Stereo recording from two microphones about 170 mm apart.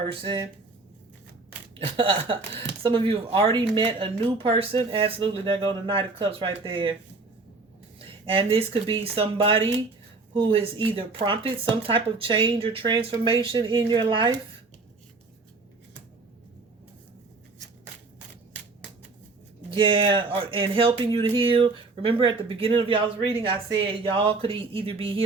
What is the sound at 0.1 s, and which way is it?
Speech, 30° right (ahead or behind).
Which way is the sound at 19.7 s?
30° right (ahead or behind).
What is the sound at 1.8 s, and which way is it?
Speech, 30° right (ahead or behind).